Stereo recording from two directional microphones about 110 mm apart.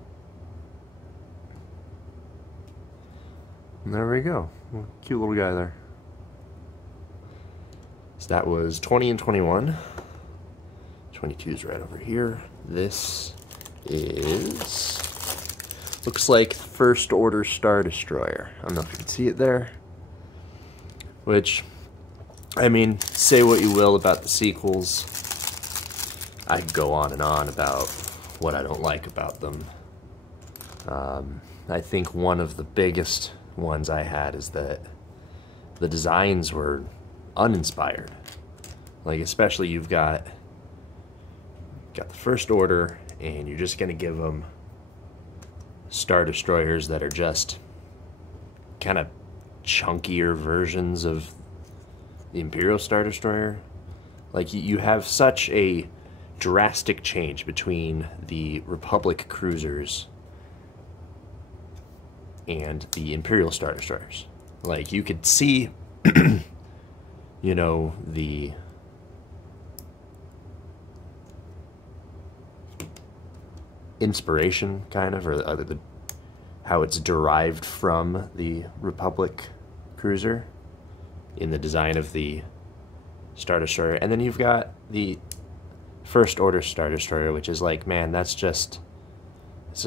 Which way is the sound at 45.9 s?
75° left (ahead or behind).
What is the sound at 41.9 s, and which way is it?
Speech, 85° left.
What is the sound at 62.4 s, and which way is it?
Speech, 65° left (ahead or behind).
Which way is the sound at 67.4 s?
90° left.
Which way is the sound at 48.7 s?
70° left (ahead or behind).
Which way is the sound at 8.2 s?
70° left (ahead or behind).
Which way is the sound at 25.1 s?
30° left (ahead or behind).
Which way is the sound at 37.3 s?
45° left (ahead or behind).